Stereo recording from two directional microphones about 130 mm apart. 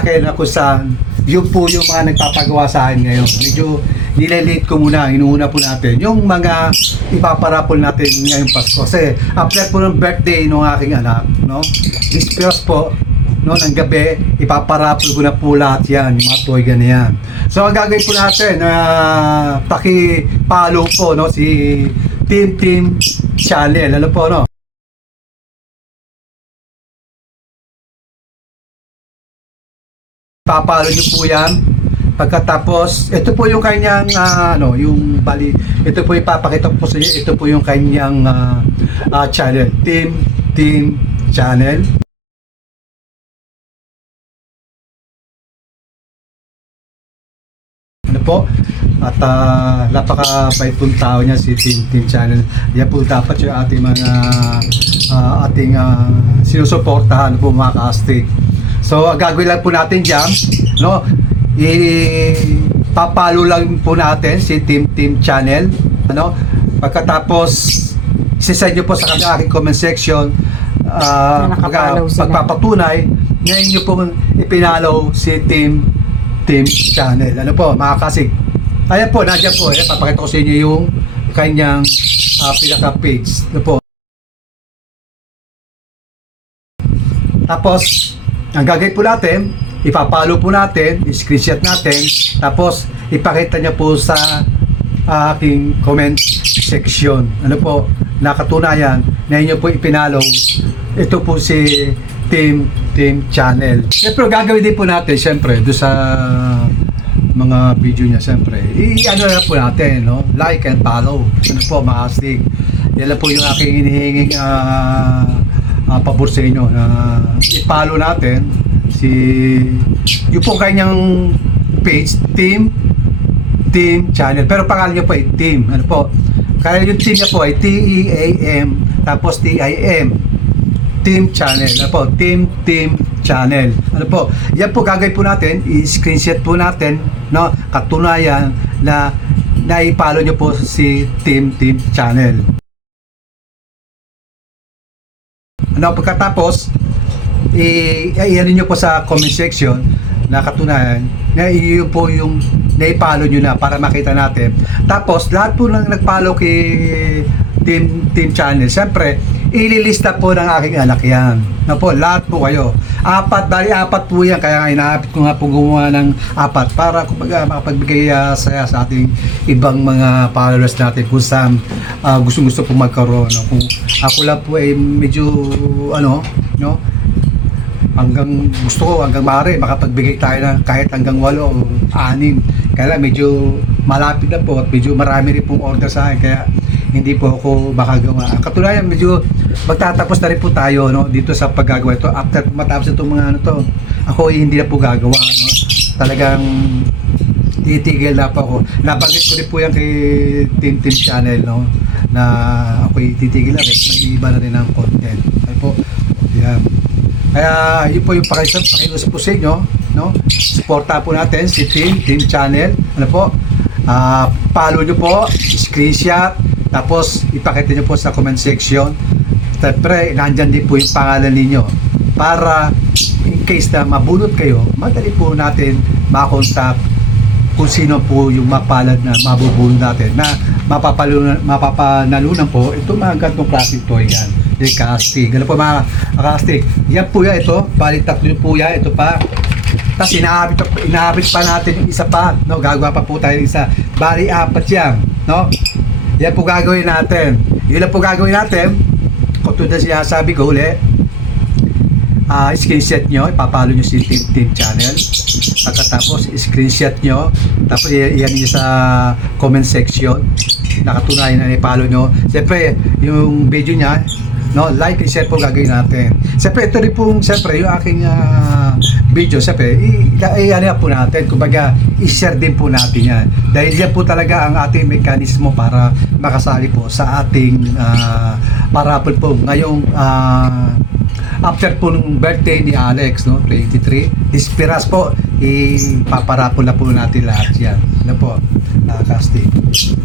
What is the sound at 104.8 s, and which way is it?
Speech, 25° right (ahead or behind).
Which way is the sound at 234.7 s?
15° right (ahead or behind).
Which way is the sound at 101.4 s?
15° right (ahead or behind).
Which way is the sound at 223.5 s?
25° right (ahead or behind).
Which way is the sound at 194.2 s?
20° right (ahead or behind).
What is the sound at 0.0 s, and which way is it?
Speech, 20° right (ahead or behind).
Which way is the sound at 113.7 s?
25° right (ahead or behind).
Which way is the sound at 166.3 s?
25° right (ahead or behind).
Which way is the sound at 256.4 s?
20° right (ahead or behind).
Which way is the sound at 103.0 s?
10° right (ahead or behind).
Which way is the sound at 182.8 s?
40° right (ahead or behind).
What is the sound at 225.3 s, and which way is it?
Speech, 30° right (ahead or behind).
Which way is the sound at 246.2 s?
25° right (ahead or behind).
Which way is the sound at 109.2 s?
30° right (ahead or behind).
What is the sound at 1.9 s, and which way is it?
Speech, 20° right (ahead or behind).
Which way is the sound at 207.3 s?
30° right (ahead or behind).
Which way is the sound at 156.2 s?
20° right (ahead or behind).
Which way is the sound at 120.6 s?
25° right (ahead or behind).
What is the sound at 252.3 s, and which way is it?
Speech, 20° right (ahead or behind).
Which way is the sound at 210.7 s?
30° right (ahead or behind).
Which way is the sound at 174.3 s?
35° right (ahead or behind).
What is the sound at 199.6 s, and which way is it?
Speech, 25° right (ahead or behind).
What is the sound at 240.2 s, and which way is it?
Speech, 25° right (ahead or behind).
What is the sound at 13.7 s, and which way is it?
Speech, 20° right (ahead or behind).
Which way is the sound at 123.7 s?
20° right (ahead or behind).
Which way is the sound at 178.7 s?
30° right (ahead or behind).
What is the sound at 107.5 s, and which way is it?
Speech, 25° right (ahead or behind).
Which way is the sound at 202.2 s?
25° right (ahead or behind).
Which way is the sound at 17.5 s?
20° right (ahead or behind).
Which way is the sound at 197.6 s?
25° right (ahead or behind).